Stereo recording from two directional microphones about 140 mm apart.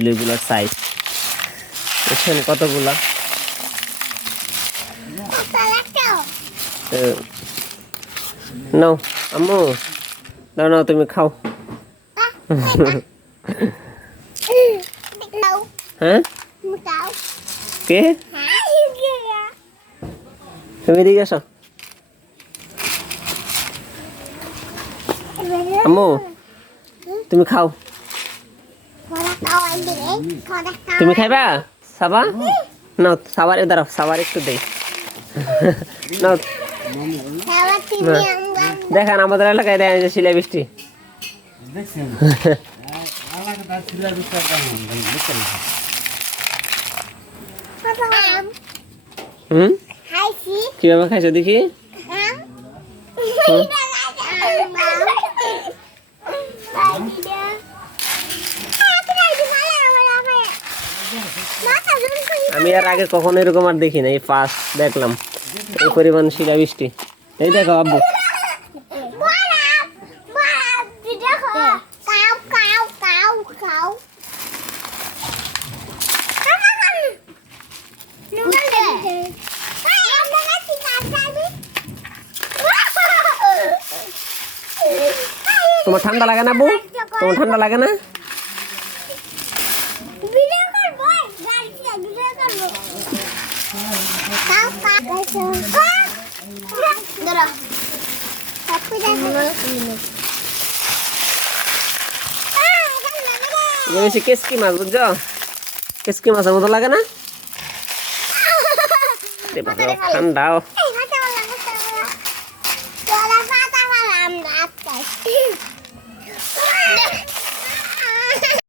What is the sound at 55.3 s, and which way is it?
Belly laugh, 35° right (ahead or behind).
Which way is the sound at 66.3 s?
40° right (ahead or behind).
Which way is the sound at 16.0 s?
10° right (ahead or behind).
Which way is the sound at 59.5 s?
75° right (ahead or behind).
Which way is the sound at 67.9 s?
90° right.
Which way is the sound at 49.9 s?
15° right (ahead or behind).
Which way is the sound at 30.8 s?
10° right (ahead or behind).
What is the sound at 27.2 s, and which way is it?
Speech, 20° right (ahead or behind).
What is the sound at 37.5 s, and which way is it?
A child's voice, 35° right (ahead or behind).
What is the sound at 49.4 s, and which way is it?
Speech, 35° right (ahead or behind).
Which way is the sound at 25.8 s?
20° right (ahead or behind).